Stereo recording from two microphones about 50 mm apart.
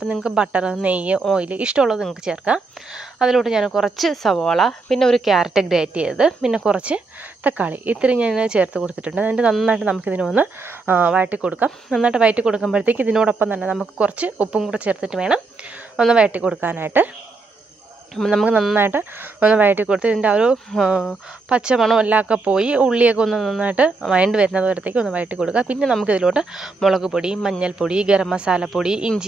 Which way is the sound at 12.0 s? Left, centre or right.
Right.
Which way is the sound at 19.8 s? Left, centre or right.
Centre.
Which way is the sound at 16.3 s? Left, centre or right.
Right.